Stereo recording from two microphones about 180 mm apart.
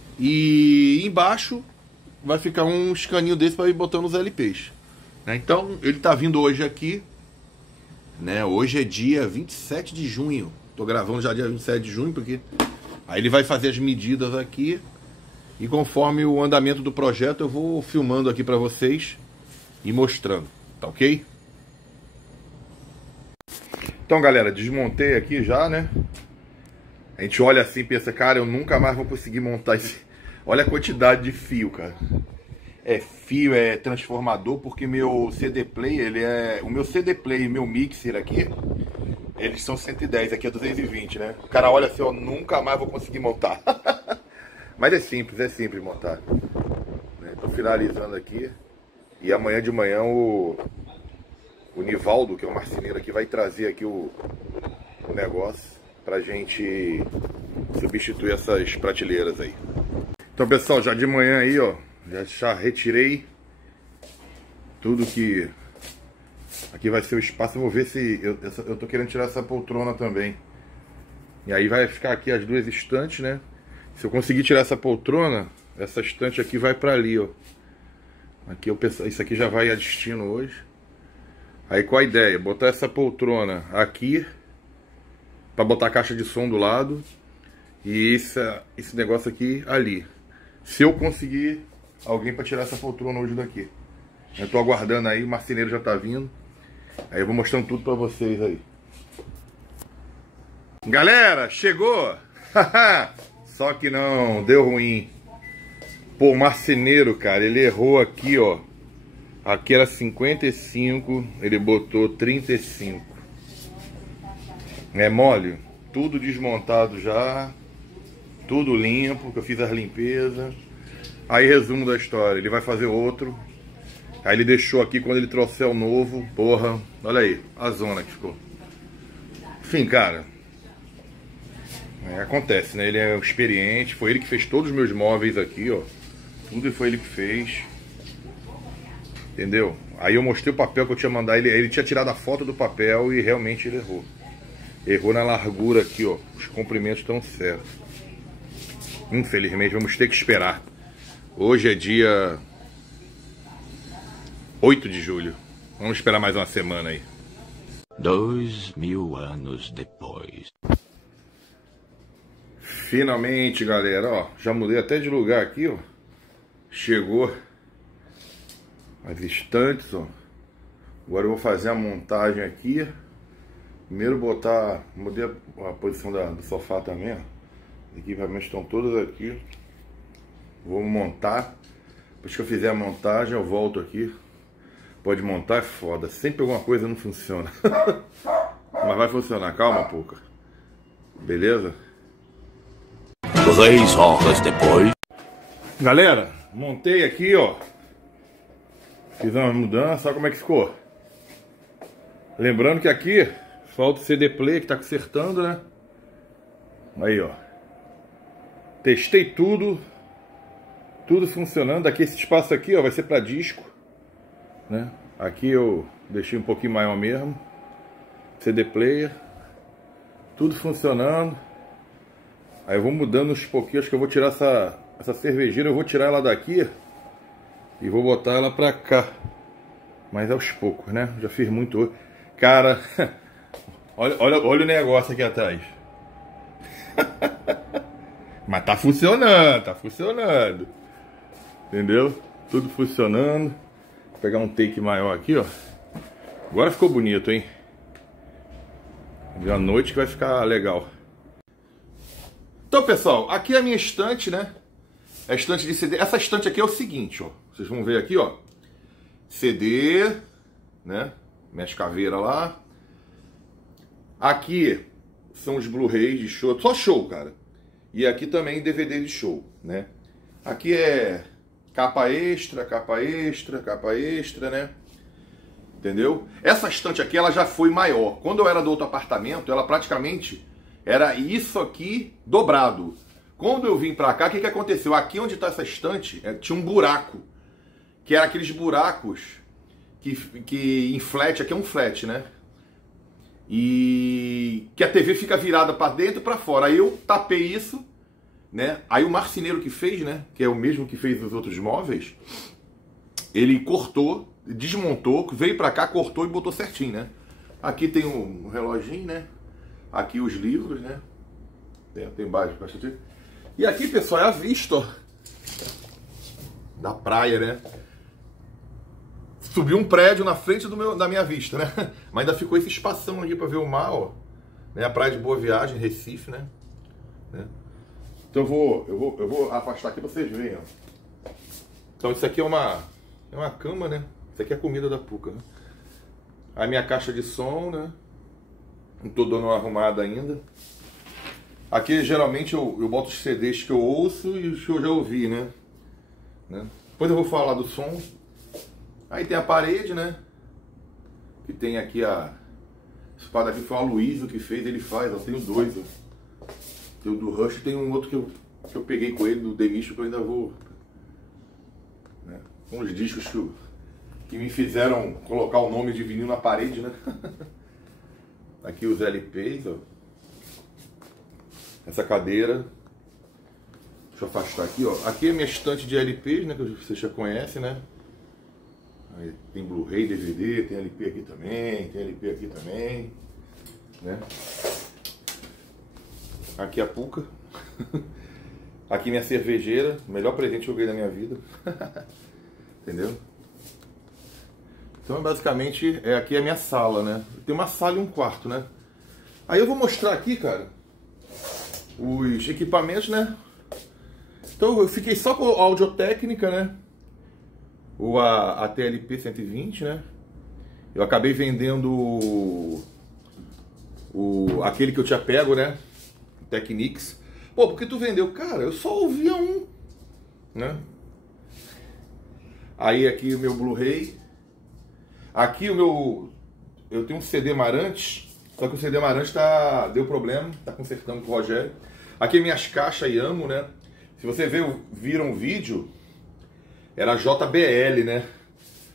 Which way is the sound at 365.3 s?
5° right (ahead or behind).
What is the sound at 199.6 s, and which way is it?
Speech, 10° right (ahead or behind).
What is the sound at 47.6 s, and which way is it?
A man's voice, 15° right (ahead or behind).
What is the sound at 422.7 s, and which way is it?
Speech, 5° right (ahead or behind).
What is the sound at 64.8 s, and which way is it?
Speech, 20° right (ahead or behind).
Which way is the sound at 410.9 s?
10° right (ahead or behind).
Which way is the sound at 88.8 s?
15° right (ahead or behind).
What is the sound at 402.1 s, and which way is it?
Speech, 15° right (ahead or behind).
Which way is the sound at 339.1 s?
10° right (ahead or behind).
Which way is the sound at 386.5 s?
Centre (ahead or behind).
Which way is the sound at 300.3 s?
Centre (ahead or behind).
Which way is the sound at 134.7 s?
Centre (ahead or behind).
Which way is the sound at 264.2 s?
5° right (ahead or behind).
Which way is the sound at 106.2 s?
15° right (ahead or behind).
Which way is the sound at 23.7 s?
10° right (ahead or behind).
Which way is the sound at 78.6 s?
10° right (ahead or behind).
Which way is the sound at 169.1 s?
5° right (ahead or behind).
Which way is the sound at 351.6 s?
10° right (ahead or behind).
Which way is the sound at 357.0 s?
15° right (ahead or behind).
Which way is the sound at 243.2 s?
10° left (ahead or behind).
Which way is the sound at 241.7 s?
10° right (ahead or behind).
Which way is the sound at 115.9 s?
15° right (ahead or behind).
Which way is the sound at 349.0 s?
10° right (ahead or behind).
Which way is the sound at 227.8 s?
20° right (ahead or behind).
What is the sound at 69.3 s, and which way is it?
Speech, 10° right (ahead or behind).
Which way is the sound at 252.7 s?
5° right (ahead or behind).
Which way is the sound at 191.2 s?
10° right (ahead or behind).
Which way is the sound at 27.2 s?
10° right (ahead or behind).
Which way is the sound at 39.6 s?
Centre (ahead or behind).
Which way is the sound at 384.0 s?
25° right (ahead or behind).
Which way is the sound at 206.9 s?
10° right (ahead or behind).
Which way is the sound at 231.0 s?
10° right (ahead or behind).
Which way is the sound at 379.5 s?
5° right (ahead or behind).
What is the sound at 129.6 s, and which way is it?
Speech, 10° right (ahead or behind).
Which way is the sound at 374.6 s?
20° right (ahead or behind).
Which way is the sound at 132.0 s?
15° right (ahead or behind).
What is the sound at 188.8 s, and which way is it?
Speech, 10° right (ahead or behind).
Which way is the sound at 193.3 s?
Centre (ahead or behind).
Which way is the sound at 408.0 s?
10° right (ahead or behind).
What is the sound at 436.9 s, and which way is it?
Speech, 5° right (ahead or behind).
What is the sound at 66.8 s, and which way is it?
A man's voice, 20° right (ahead or behind).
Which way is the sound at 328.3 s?
5° right (ahead or behind).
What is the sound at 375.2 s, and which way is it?
A man's voice, 5° right (ahead or behind).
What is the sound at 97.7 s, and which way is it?
Speech, centre (ahead or behind).